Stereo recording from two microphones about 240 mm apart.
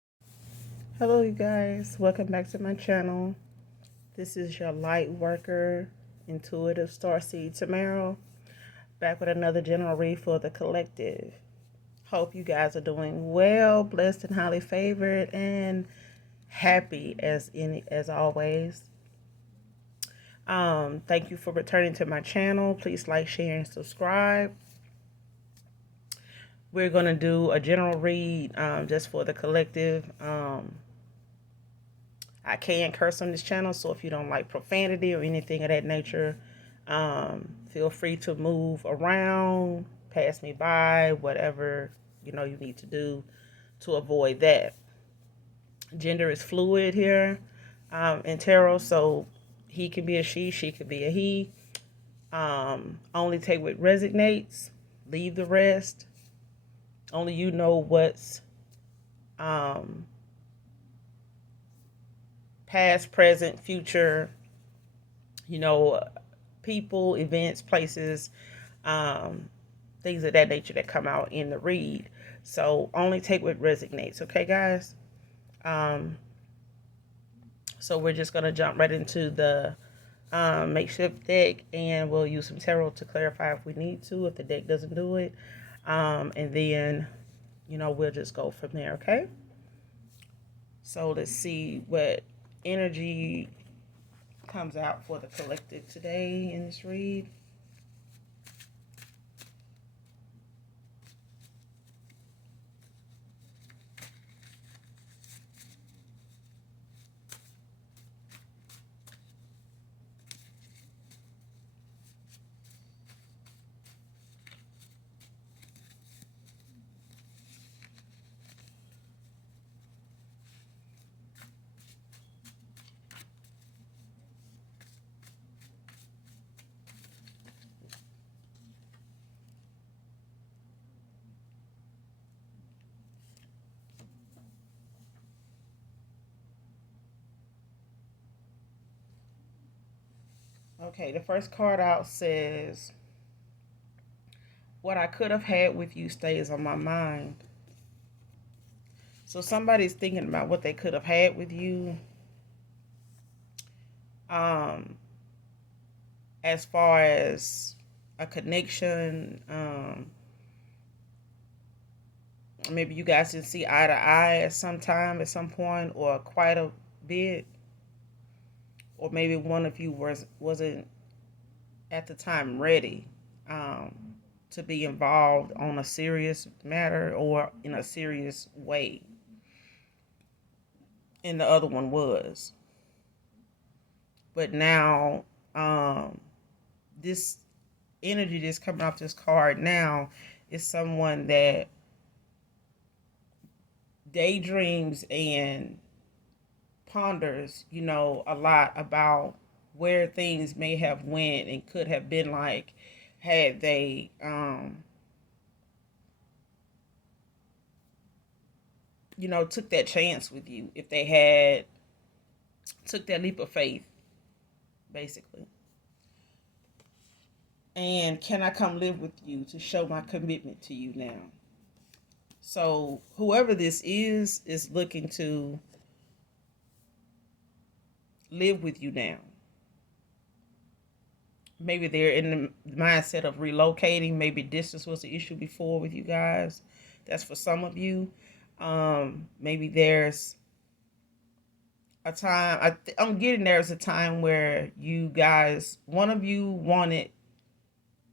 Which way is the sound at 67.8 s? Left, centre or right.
Left.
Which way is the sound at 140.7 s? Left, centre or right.
Left.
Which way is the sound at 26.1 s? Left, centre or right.
Left.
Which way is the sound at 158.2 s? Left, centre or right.
Left.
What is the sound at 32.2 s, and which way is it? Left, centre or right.
Speech, left.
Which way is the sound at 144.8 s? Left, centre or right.
Left.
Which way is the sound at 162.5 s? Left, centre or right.
Left.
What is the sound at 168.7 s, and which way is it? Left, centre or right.
Speech, left.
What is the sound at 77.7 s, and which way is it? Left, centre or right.
Speech, left.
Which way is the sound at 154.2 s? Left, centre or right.
Left.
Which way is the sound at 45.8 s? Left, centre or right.
Left.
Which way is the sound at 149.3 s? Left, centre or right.
Left.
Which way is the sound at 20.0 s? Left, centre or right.
Left.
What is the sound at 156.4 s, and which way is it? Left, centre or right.
Speech, left.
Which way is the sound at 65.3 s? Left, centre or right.
Left.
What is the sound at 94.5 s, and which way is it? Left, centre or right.
Speech, left.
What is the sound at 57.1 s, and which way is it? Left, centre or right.
Speech, left.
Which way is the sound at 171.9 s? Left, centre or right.
Left.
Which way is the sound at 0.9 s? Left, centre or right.
Left.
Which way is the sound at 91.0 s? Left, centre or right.
Left.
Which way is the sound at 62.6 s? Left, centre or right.
Left.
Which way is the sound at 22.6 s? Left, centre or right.
Left.